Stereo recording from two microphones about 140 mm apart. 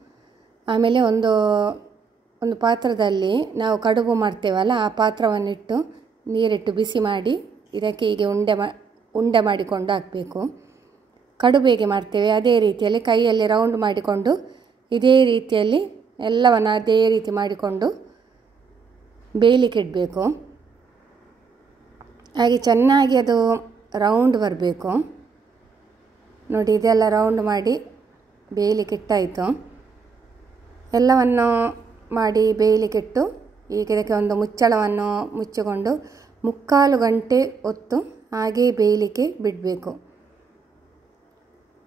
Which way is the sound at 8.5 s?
35° right (ahead or behind).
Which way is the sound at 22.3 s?
30° right (ahead or behind).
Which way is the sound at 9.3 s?
35° right (ahead or behind).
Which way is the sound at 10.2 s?
20° right (ahead or behind).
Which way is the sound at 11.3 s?
35° right (ahead or behind).